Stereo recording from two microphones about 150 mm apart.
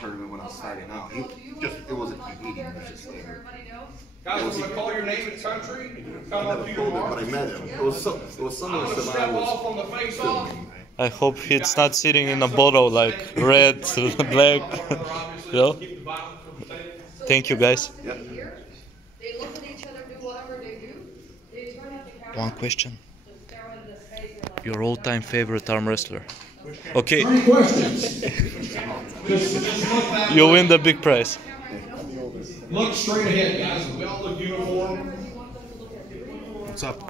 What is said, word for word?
tournament when I was starting out. He just it wasn't competing. It was just like. Guys, was gonna call your name and country. Come up to your mark. But I met him. It was so. It was similar to step off on the face off. I hope it's not sitting in a bottle like red, black. You know? Thank you, guys. Yep. They look at each other, do whatever they do. They turn at the camera. One question. Your all-time favorite arm wrestler? Okay. Three questions. You win the big prize. Look straight ahead, guys. We all look uniform. What's up?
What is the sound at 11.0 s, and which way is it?
Speech, 25° left (ahead or behind).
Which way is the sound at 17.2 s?
20° left (ahead or behind).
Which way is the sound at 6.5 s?
10° left (ahead or behind).